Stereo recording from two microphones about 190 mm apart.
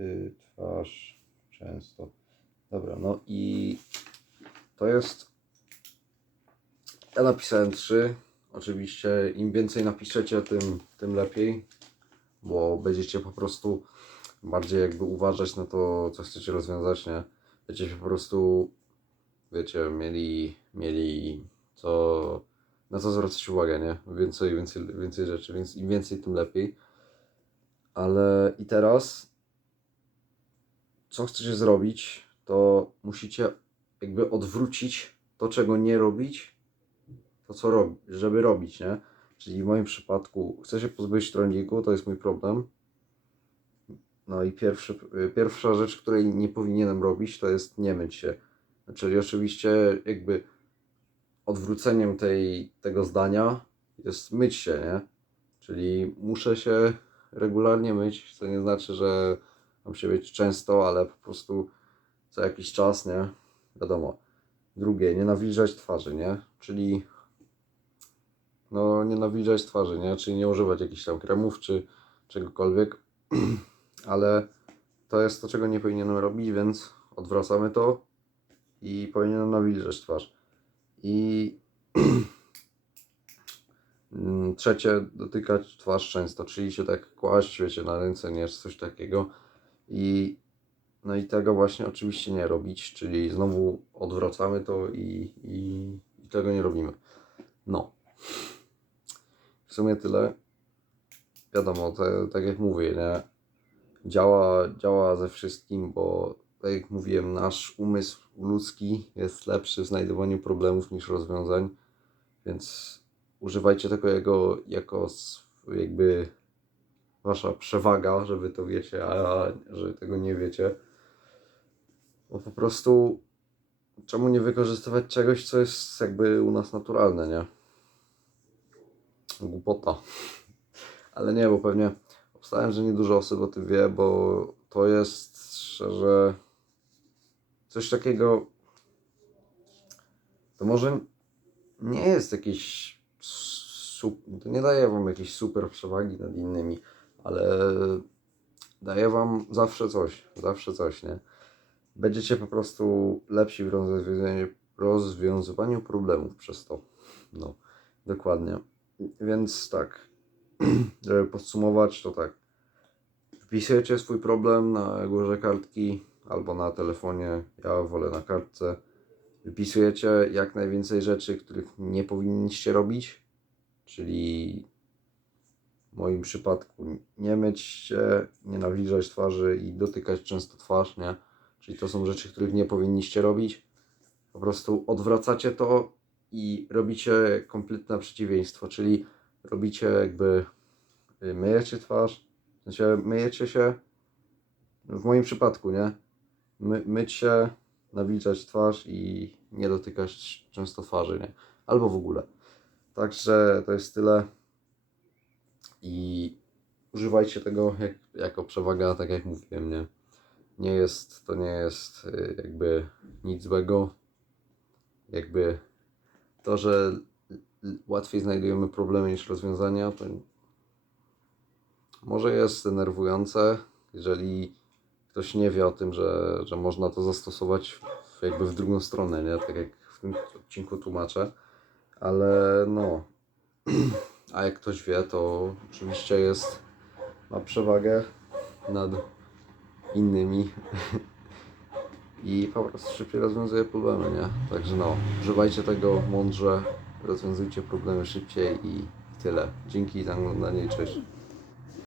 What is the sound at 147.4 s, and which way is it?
Speech, 30° right (ahead or behind).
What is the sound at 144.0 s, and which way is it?
Speech, 35° right (ahead or behind).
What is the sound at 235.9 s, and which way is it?
Speech, 5° right (ahead or behind).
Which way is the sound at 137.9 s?
25° right (ahead or behind).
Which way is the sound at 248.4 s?
30° right (ahead or behind).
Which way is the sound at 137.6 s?
Centre (ahead or behind).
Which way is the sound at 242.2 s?
Centre (ahead or behind).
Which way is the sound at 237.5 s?
25° right (ahead or behind).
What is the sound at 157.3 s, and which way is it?
Speech, 30° right (ahead or behind).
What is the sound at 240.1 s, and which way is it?
Speech, 30° right (ahead or behind).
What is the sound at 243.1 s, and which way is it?
Speech, 25° right (ahead or behind).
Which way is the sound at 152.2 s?
25° right (ahead or behind).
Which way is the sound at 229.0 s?
30° right (ahead or behind).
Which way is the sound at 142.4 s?
5° right (ahead or behind).